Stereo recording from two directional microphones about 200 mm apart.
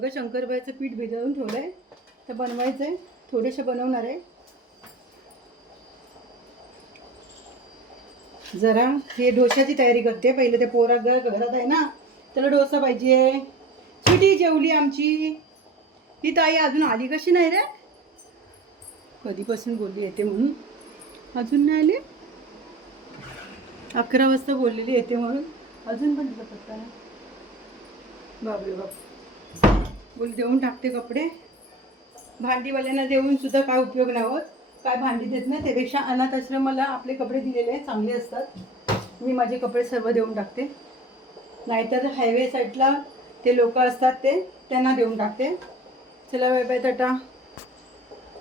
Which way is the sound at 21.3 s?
55° right (ahead or behind).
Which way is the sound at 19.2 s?
20° right (ahead or behind).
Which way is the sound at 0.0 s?
50° right (ahead or behind).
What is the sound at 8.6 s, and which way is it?
Speech, 45° right (ahead or behind).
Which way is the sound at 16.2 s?
50° right (ahead or behind).